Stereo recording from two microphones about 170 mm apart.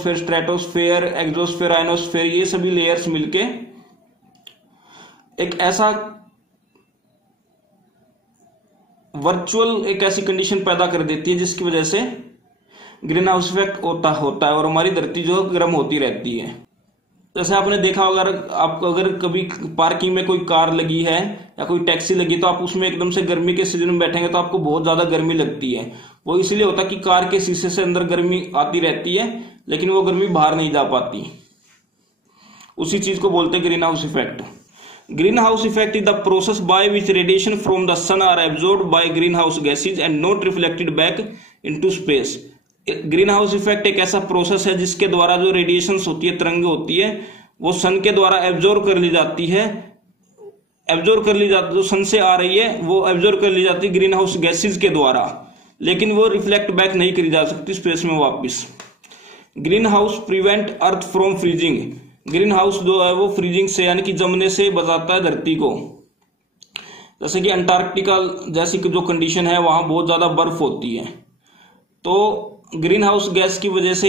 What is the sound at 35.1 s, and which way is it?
A man's voice, 40° right (ahead or behind).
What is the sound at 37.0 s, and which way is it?
A man's voice, 45° right (ahead or behind).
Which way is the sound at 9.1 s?
25° right (ahead or behind).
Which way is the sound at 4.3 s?
30° right (ahead or behind).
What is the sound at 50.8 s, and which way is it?
A man's voice, 45° right (ahead or behind).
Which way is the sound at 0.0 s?
25° right (ahead or behind).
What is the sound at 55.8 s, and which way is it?
A man's voice, 45° right (ahead or behind).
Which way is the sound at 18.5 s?
30° right (ahead or behind).